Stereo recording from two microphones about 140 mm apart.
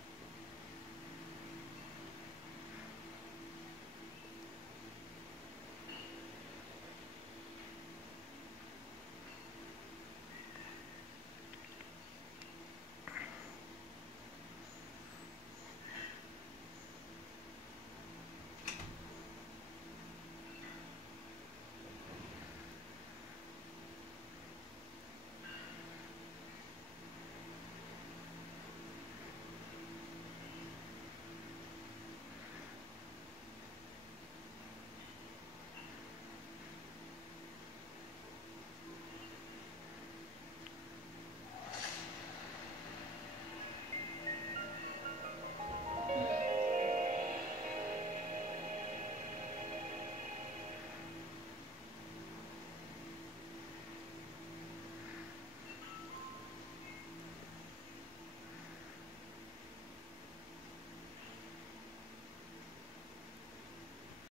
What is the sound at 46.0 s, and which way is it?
Music, 55° right (ahead or behind).